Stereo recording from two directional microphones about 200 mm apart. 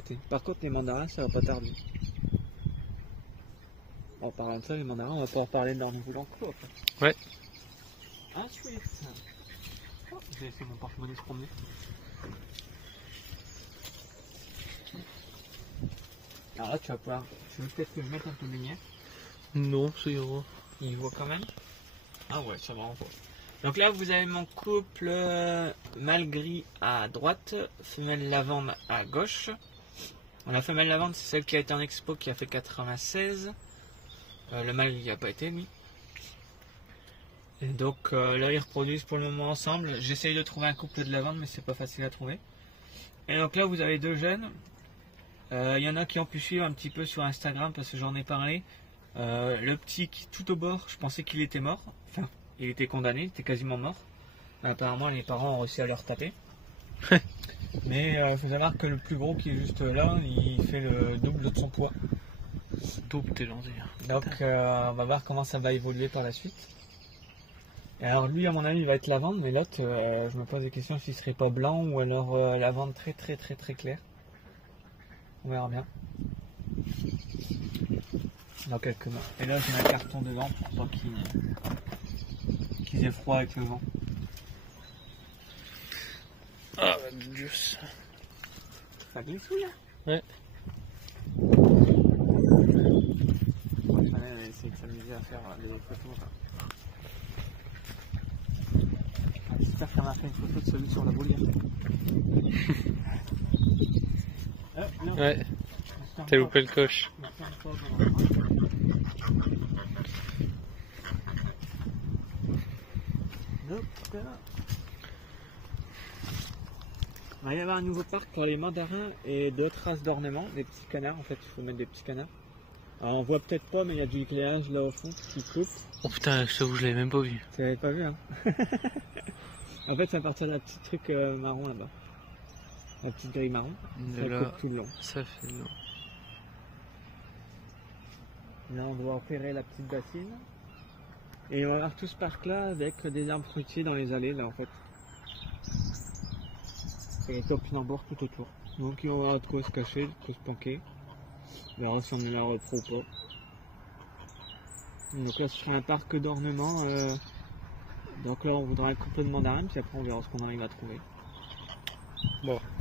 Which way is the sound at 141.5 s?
50° right (ahead or behind).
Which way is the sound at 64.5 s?
45° right (ahead or behind).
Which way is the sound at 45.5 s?
25° right (ahead or behind).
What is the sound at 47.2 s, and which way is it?
Speech, 25° right (ahead or behind).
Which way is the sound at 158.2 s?
50° right (ahead or behind).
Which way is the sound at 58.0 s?
45° right (ahead or behind).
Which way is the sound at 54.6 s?
40° right (ahead or behind).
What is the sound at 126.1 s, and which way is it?
A man's voice, centre (ahead or behind).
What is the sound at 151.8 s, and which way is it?
Speech, 50° right (ahead or behind).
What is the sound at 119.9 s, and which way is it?
Speech, 60° right (ahead or behind).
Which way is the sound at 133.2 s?
50° right (ahead or behind).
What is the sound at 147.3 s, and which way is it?
Speech, 45° right (ahead or behind).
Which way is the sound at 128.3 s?
45° right (ahead or behind).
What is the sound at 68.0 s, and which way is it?
Speech, 45° right (ahead or behind).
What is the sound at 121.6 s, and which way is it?
Speech, 35° right (ahead or behind).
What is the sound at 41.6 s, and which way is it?
Speech, 35° right (ahead or behind).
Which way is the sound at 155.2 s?
45° right (ahead or behind).